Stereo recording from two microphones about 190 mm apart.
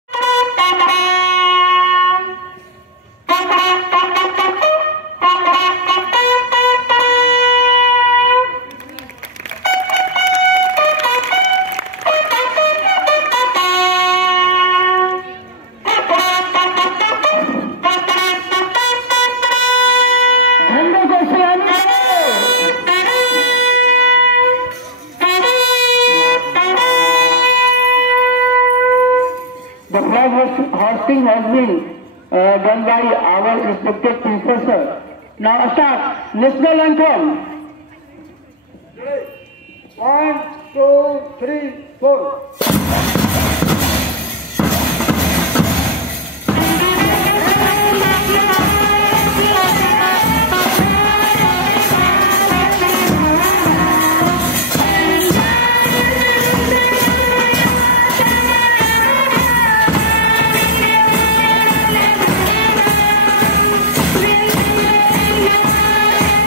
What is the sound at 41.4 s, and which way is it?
A man's voice, 60° left (ahead or behind).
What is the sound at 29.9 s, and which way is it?
Brass instrument, 70° left (ahead or behind).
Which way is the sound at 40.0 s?
60° left (ahead or behind).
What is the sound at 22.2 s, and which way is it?
Music, 90° left.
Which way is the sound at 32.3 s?
65° left (ahead or behind).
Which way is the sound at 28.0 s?
50° left (ahead or behind).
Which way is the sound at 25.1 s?
80° left.